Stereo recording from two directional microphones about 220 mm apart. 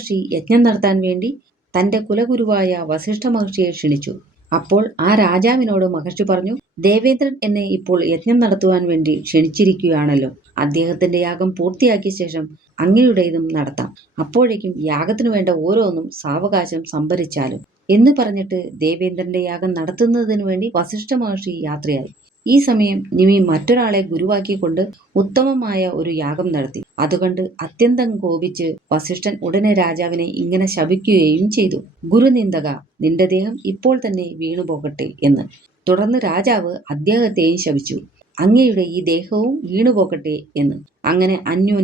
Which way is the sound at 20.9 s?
45° right (ahead or behind).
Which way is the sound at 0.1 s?
45° right (ahead or behind).